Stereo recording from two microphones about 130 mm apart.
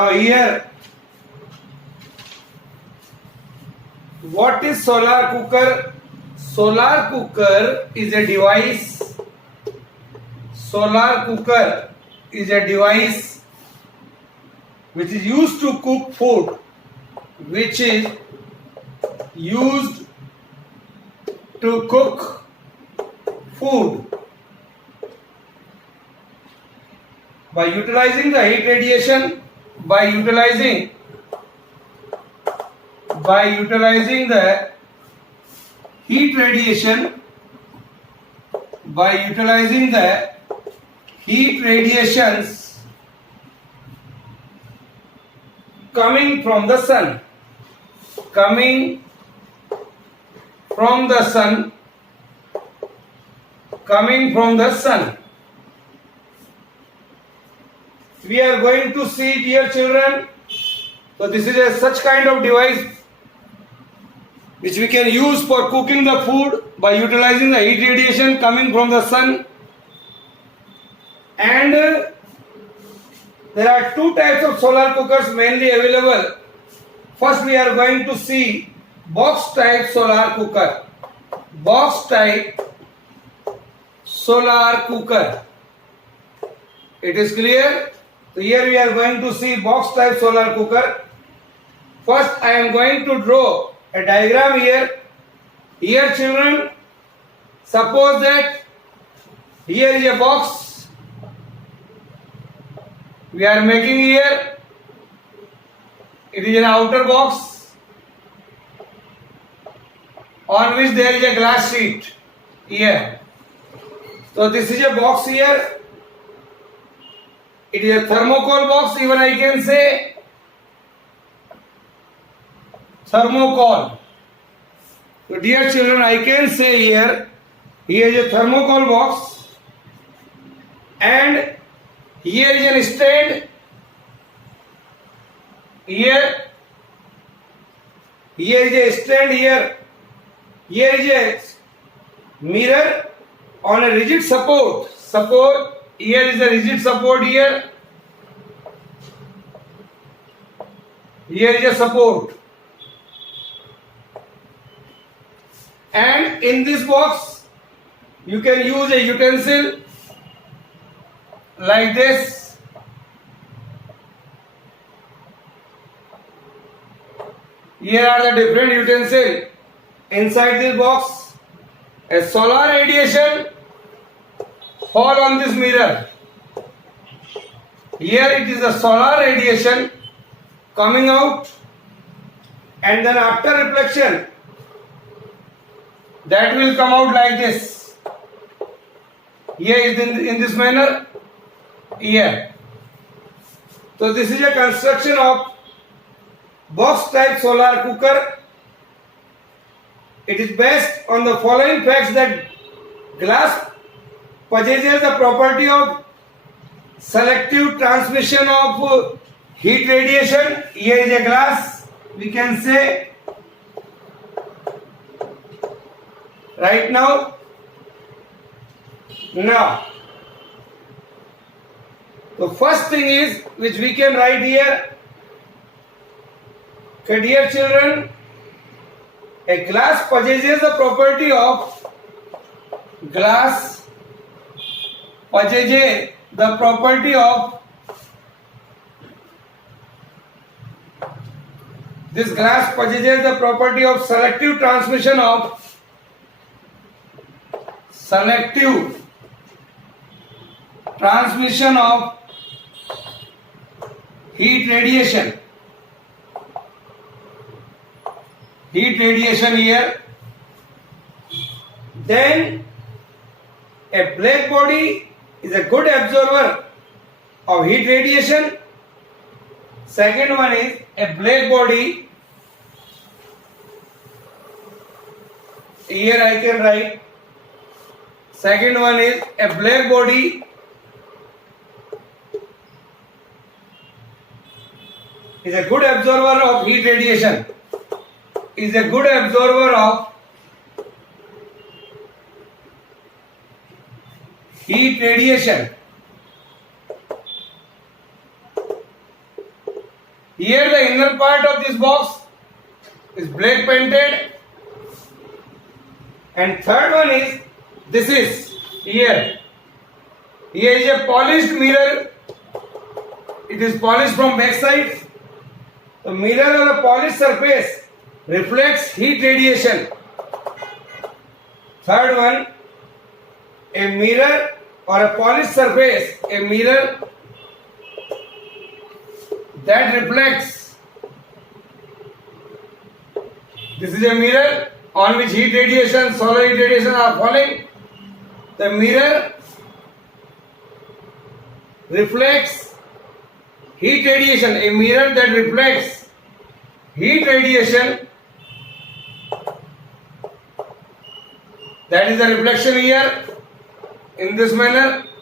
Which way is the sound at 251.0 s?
40° right (ahead or behind).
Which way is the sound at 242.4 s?
35° right (ahead or behind).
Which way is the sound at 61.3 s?
40° right (ahead or behind).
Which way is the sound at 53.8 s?
Centre (ahead or behind).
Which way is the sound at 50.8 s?
5° right (ahead or behind).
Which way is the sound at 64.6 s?
75° left (ahead or behind).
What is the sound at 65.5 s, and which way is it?
Music, 55° left (ahead or behind).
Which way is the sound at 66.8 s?
80° left.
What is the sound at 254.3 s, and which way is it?
A man's voice, 40° right (ahead or behind).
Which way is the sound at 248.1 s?
30° right (ahead or behind).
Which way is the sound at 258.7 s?
35° right (ahead or behind).